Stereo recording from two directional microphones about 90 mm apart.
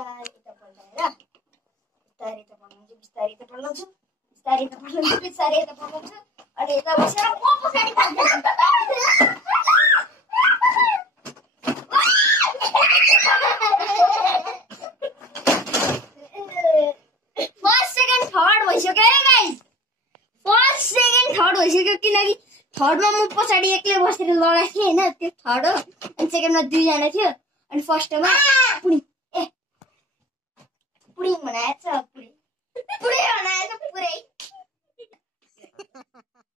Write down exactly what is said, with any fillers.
यता पल्टाएर बिस्तारै यता पल्टाउँछु बिस्तारै यता पल्टाउँछु बिस्तारै यता पल्टाउँछु बिस्तारै यता पल्टाउँछु अनि यता बसेर म पछाडी फाल्छु फर्स्ट सेकेन्ड थर्ड भइसक्यो है गाइस फर्स्ट सेकेन्ड थर्ड भइसक्यो किनकि थर्डमा म पछाडी एक्लै बसेर लडाएको थिएँ होइन त्यो थर्ड हो अनि सेकेन्डमा दुईजना थियो अनि फर्स्टमा पुडी ए पुडी बनाएछ पुडी पुडी बनाएछ पुरै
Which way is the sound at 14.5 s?
25° left (ahead or behind).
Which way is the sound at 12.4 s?
30° left (ahead or behind).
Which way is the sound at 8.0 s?
20° left (ahead or behind).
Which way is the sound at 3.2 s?
15° left (ahead or behind).